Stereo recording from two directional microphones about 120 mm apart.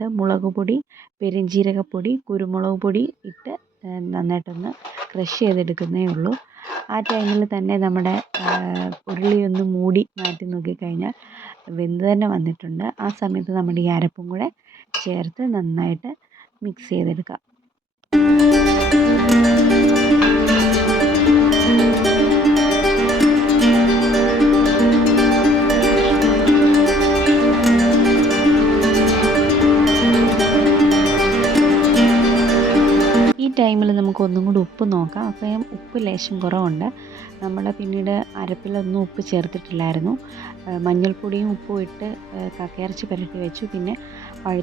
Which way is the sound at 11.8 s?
30° right (ahead or behind).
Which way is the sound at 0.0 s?
25° right (ahead or behind).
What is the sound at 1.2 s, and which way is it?
Speech, 35° right (ahead or behind).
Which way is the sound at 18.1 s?
Centre (ahead or behind).